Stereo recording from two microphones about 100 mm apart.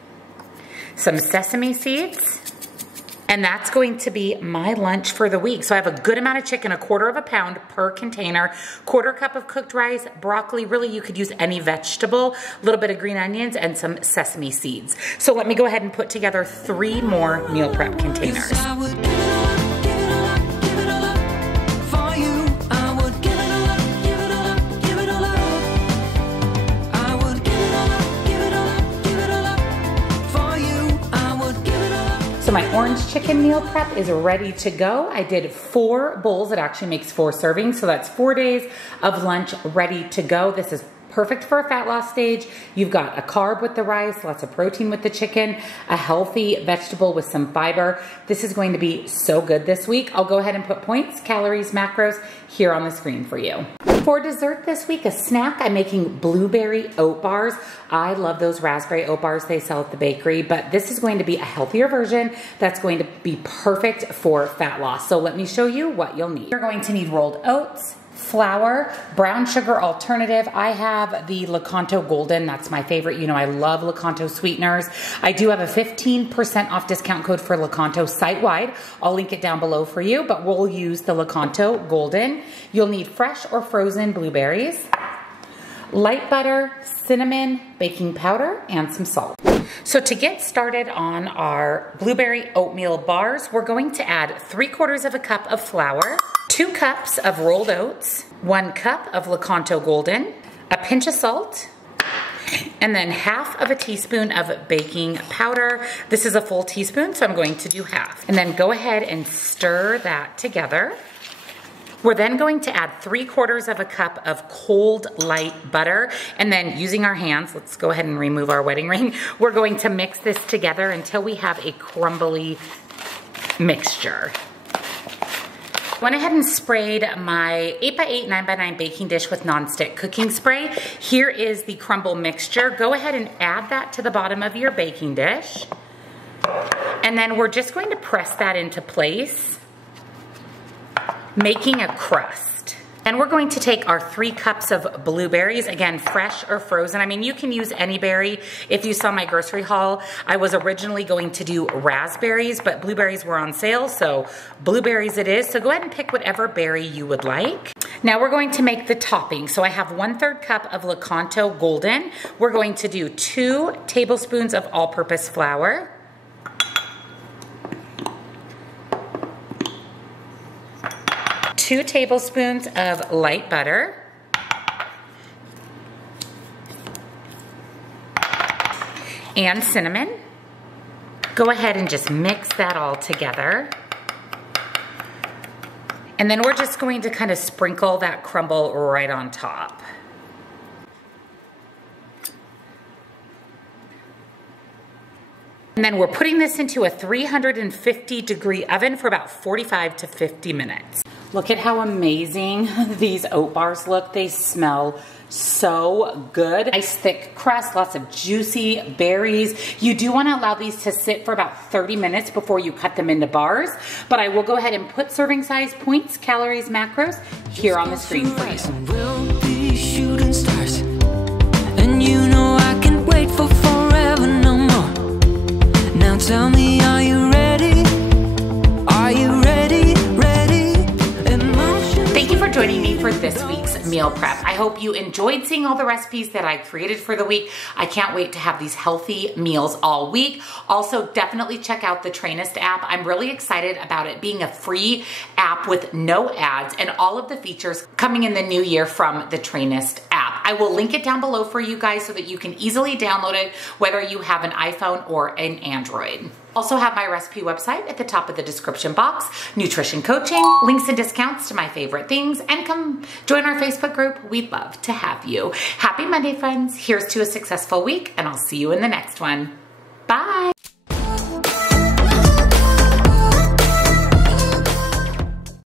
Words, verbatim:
some sesame seeds, and that's going to be my lunch for the week. So I have a good amount of chicken, a quarter of a pound per container, quarter cup of cooked rice, broccoli, really you could use any vegetable, a little bit of green onions, and some sesame seeds. So let me go ahead and put together three more meal prep containers. So my orange chicken meal prep is ready to go. I did four bowls. It actually makes four servings. So that's four days of lunch ready to go. This is perfect for a fat loss stage. You've got a carb with the rice, lots of protein with the chicken, a healthy vegetable with some fiber. This is going to be so good this week. I'll go ahead and put points, calories, macros here on the screen for you. For dessert this week, a snack, I'm making blueberry oat bars. I love those raspberry oat bars they sell at the bakery, but this is going to be a healthier version that's going to be perfect for fat loss. So let me show you what you'll need. You're going to need rolled oats, flour, brown sugar alternative. I have the Lakanto Golden. That's my favorite. You know, I love Lakanto sweeteners. I do have a fifteen percent off discount code for Lakanto site-wide. I'll link it down below for you, but we'll use the Lakanto Golden. You'll need fresh or frozen blueberries, light butter, cinnamon, baking powder, and some salt. So to get started on our blueberry oatmeal bars, we're going to add three quarters of a cup of flour, two cups of rolled oats, one cup of Lakanto Golden, a pinch of salt, and then half of a teaspoon of baking powder. This is a full teaspoon, so I'm going to do half. And then go ahead and stir that together. We're then going to add three quarters of a cup of cold light butter, and then using our hands, let's go ahead and remove our wedding ring. We're going to mix this together until we have a crumbly mixture. Went ahead and sprayed my eight by eight, nine by nine baking dish with nonstick cooking spray. Here is the crumble mixture. Go ahead and add that to the bottom of your baking dish. And then we're just going to press that into place, making a crust. And we're going to take our three cups of blueberries, again, fresh or frozen. I mean, you can use any berry. If you saw my grocery haul, I was originally going to do raspberries, but blueberries were on sale, so blueberries it is. So go ahead and pick whatever berry you would like. Now we're going to make the topping. So I have one third cup of Lakanto Golden. We're going to do two tablespoons of all-purpose flour, two tablespoons of light butter, and cinnamon. Go ahead and just mix that all together. And then we're just going to kind of sprinkle that crumble right on top. And then we're putting this into a three hundred fifty degree oven for about forty-five to fifty minutes. Look at how amazing these oat bars look. They smell so good. Nice thick crust, lots of juicy berries. You do want to allow these to sit for about thirty minutes before you cut them into bars, but I will go ahead and put serving size, points, calories, macros here on the screen for you. We'll be shooting stars, and you know I can't wait for forever no more. Now tell me, are you ready? Are you ready? Thank you for joining me for this week's meal prep. I hope you enjoyed seeing all the recipes that I created for the week. I can't wait to have these healthy meals all week. Also, definitely check out the Trainist app. I'm really excited about it being a free app with no ads and all of the features coming in the new year from the Trainist app. I will link it down below for you guys so that you can easily download it whether you have an iPhone or an Android. Also have my recipe website at the top of the description box, nutrition coaching, links and discounts to my favorite things, and come join our Facebook group. We'd love to have you. Happy Monday, friends. Here's to a successful week, and I'll see you in the next one. Bye.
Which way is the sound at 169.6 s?
25° right (ahead or behind).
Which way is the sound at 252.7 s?
5° right (ahead or behind).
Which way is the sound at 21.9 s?
Centre (ahead or behind).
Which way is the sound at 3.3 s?
5° right (ahead or behind).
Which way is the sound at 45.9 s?
Centre (ahead or behind).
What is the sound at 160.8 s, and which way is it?
A woman's voice, 5° left (ahead or behind).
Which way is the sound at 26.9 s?
Centre (ahead or behind).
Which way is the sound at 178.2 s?
5° right (ahead or behind).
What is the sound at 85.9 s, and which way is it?
A woman's voice, 15° left (ahead or behind).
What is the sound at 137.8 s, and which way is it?
A woman's voice, 10° right (ahead or behind).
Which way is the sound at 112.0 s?
Centre (ahead or behind).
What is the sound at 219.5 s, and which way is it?
Music, centre (ahead or behind).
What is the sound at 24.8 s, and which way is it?
Music, centre (ahead or behind).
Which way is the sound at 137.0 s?
Centre (ahead or behind).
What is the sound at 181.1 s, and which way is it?
A woman's voice, centre (ahead or behind).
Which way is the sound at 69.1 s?
Centre (ahead or behind).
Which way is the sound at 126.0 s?
5° left (ahead or behind).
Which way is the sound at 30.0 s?
Centre (ahead or behind).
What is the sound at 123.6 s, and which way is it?
Speech, 10° right (ahead or behind).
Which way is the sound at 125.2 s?
Centre (ahead or behind).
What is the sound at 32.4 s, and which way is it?
A woman's voice, centre (ahead or behind).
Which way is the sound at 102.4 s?
Centre (ahead or behind).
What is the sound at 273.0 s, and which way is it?
Music, centre (ahead or behind).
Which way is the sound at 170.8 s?
Centre (ahead or behind).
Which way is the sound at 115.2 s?
Centre (ahead or behind).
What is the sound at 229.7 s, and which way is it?
Music, centre (ahead or behind).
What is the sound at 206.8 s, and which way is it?
A woman's voice, 5° left (ahead or behind).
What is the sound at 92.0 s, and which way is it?
A woman's voice, centre (ahead or behind).